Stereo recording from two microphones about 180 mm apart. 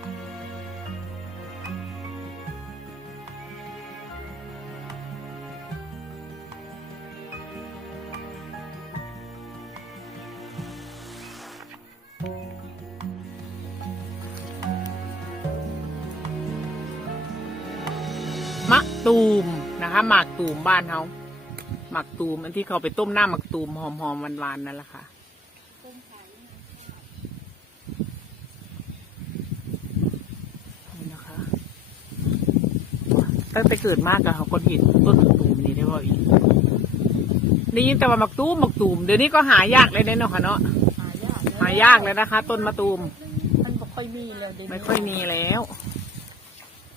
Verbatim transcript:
มะตูมนะคะหมากตูมบ้านเขาหมากตูมอันที่เขาไปต้มหน้าหมากตูมหอมๆหวานๆนั่นแหละค่ะนี่นะคะตั้งแต่เกิดมากกับเขาก็เห็นต้นหมากตูมนี่ได้บ่อยได้ยินแต่ว่าหมากตูมหมากตูมเดี๋ยวนี้ก็หายากเลยเนาะค่ะเนาะหายากเลยนะคะต้นมะตูมมันไม่ค่อยมีเลยไม่ค่อยมีแล้ว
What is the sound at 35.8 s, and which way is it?
Speech, 5° left (ahead or behind).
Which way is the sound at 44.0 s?
25° right (ahead or behind).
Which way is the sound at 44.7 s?
15° left (ahead or behind).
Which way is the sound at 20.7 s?
10° left (ahead or behind).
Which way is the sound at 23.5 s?
5° left (ahead or behind).